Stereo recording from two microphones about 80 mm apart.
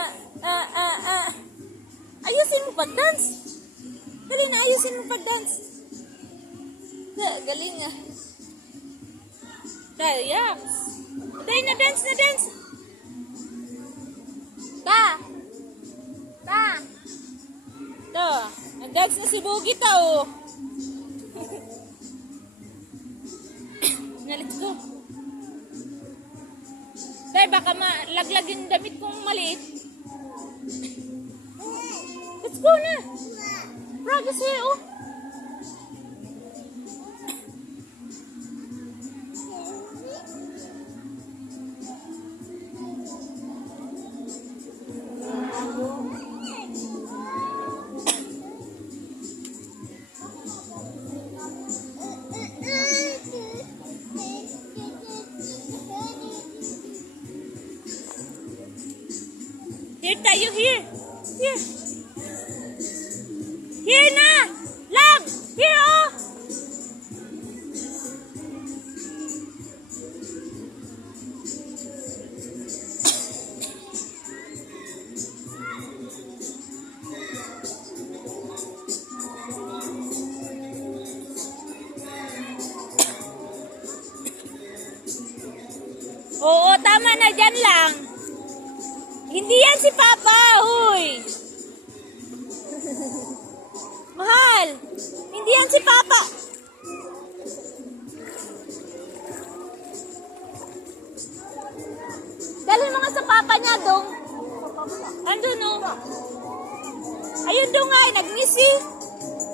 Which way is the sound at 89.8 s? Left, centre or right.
Right.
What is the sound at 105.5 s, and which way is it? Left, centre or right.
Music, right.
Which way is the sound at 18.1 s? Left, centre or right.
Right.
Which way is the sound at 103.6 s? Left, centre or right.
Left.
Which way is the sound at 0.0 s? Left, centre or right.
Right.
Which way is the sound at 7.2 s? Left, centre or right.
Right.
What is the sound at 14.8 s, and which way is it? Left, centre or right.
Children playing, right.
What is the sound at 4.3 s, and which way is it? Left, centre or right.
A woman's voice, right.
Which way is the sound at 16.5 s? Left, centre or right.
Right.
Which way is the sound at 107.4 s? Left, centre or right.
Right.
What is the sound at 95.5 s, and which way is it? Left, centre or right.
Speech, right.